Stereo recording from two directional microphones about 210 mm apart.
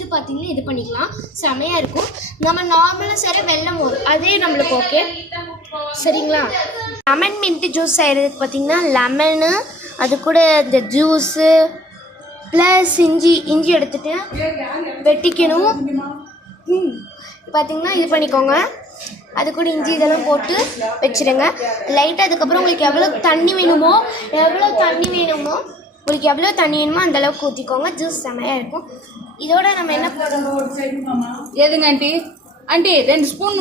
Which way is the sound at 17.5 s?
20° left (ahead or behind).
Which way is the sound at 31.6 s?
10° right (ahead or behind).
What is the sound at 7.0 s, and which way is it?
A woman's voice, 5° left (ahead or behind).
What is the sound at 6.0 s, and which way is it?
A woman's voice, 15° left (ahead or behind).